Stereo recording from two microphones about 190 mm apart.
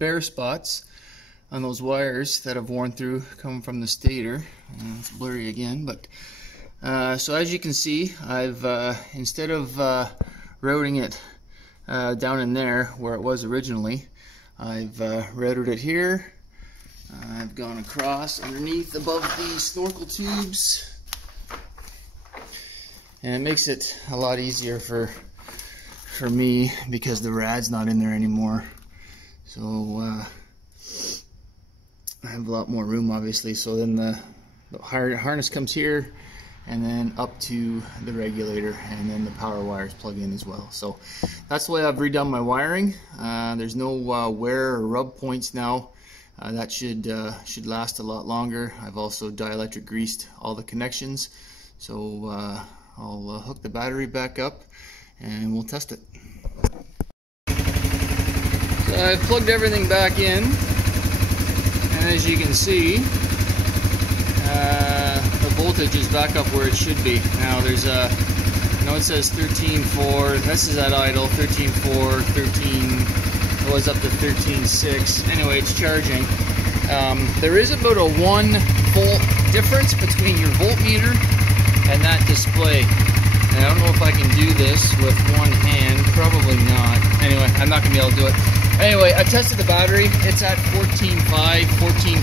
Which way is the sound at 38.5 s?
Centre (ahead or behind).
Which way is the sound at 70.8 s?
10° right (ahead or behind).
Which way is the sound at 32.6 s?
10° right (ahead or behind).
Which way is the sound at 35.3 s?
15° right (ahead or behind).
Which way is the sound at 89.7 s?
15° right (ahead or behind).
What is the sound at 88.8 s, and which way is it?
Speech, centre (ahead or behind).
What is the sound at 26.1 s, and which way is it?
Speech, 20° right (ahead or behind).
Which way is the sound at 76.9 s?
10° right (ahead or behind).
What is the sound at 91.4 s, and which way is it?
Speech, centre (ahead or behind).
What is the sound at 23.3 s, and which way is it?
Speech, 15° right (ahead or behind).